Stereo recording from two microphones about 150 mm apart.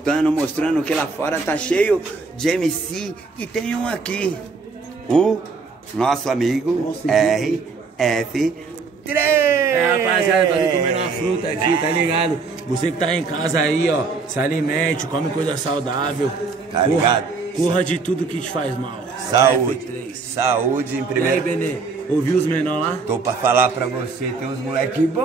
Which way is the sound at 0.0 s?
5° left (ahead or behind).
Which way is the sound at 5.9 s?
Centre (ahead or behind).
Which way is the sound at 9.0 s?
15° right (ahead or behind).